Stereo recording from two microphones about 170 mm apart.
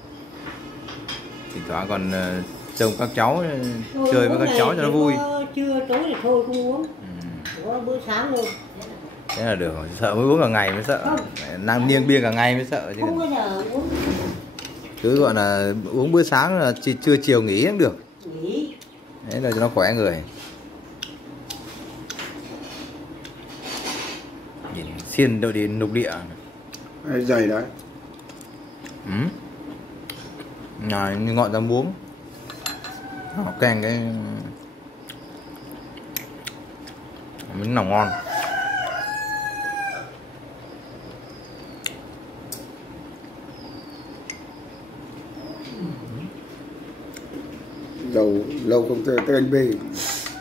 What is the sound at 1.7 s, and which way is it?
Speech, 5° left (ahead or behind).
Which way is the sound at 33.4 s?
20° left (ahead or behind).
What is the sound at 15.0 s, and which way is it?
Speech, 20° left (ahead or behind).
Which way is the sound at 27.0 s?
5° right (ahead or behind).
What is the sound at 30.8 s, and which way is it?
Speech, 10° left (ahead or behind).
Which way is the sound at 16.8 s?
20° left (ahead or behind).